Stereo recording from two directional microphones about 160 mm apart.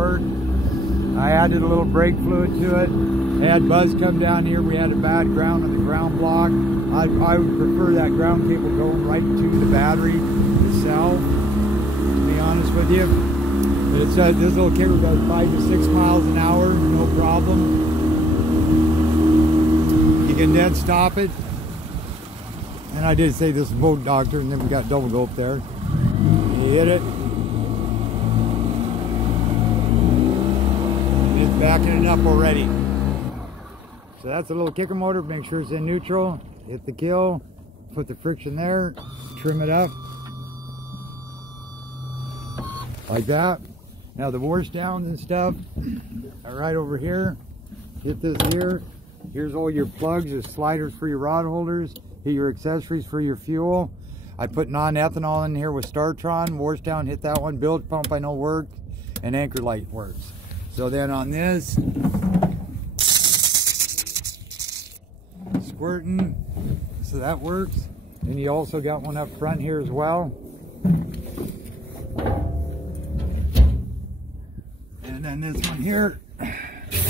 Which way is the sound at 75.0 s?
30° right (ahead or behind).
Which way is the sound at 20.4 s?
55° right (ahead or behind).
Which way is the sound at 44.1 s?
20° right (ahead or behind).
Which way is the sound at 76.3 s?
55° right (ahead or behind).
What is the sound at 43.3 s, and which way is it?
Speech, 30° right (ahead or behind).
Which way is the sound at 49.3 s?
10° right (ahead or behind).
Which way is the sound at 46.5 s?
30° right (ahead or behind).